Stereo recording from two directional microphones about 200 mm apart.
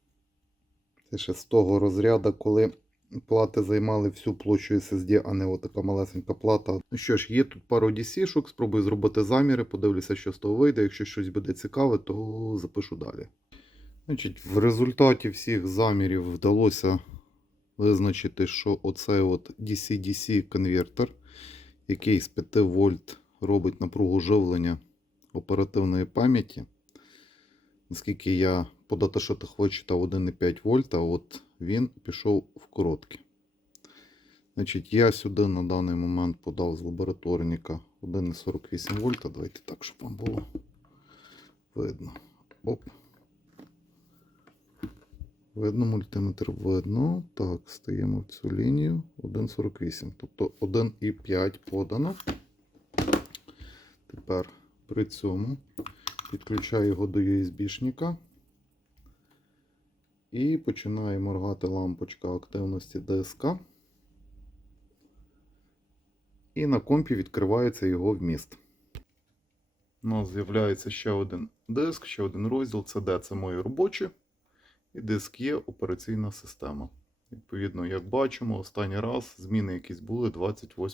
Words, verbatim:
Це ще з того розряду, коли плати займали всю площу ес ес ді, а не отака малесенька плата. Ну що ж, є тут пару ді сі-шок, спробую зробити заміри, подивлюся, що з того вийде. Якщо щось буде цікаве, то запишу далі. Значить, в результаті всіх замірів вдалося визначити, що оцей от ді сі-ді сі конвертер, який з п'яти вольт робить напругу живлення оперативної пам'яті. Наскільки я по даташотах вичитав один і п'ять вольт, а от він пішов в коротке. Значить, я сюди на даний момент подав з лабораторника один і сорок вісім вольта. Давайте так, щоб вам було видно. Оп. Видно, мультиметр видно. Так, стаємо в цю лінію. один і сорок вісім. Тобто один і п'ять подано. Тепер при цьому підключаю його до ю ес бі-шника. І починає моргати лампочка активності ді ес ка. І на компі відкривається його вміст. У нас з'являється ще один диск, ще один розділ. це де, це мої робочі. І диск є операційна система. Відповідно, як бачимо, останній раз зміни якісь були двадцять восьмого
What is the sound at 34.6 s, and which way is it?
Speech, 30° left (ahead or behind).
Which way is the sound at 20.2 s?
30° left (ahead or behind).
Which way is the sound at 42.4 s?
15° left (ahead or behind).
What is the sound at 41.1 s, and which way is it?
Filing, 20° left (ahead or behind).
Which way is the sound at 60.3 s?
25° left (ahead or behind).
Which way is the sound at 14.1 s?
25° left (ahead or behind).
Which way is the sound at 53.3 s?
25° left (ahead or behind).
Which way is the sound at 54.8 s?
30° left (ahead or behind).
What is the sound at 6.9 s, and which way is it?
Speech, 15° left (ahead or behind).